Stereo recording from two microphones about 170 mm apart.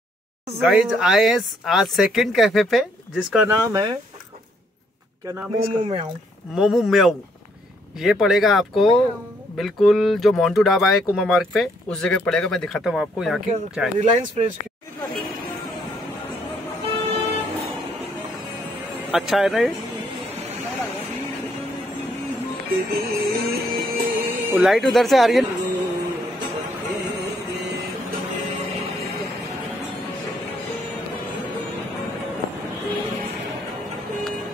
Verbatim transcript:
Guys आए हैं आज सेकंड कैफे पे जिसका नाम है, क्या नाम है? मोमो म्याऊ। मोमो म्याऊ। ये पड़ेगा आपको बिल्कुल जो मोंटू ढाबा है कुमा मार्ग पे, उस जगह पड़ेगा। मैं दिखाता हूँ आपको यहाँ की चाय। रिलायंस फ्रेश की अच्छा है ना ये? वो लाइट उधर से आ रही है।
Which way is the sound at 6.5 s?
Centre (ahead or behind).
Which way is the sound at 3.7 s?
20° right (ahead or behind).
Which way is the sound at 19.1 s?
Centre (ahead or behind).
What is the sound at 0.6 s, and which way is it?
Speech, 5° right (ahead or behind).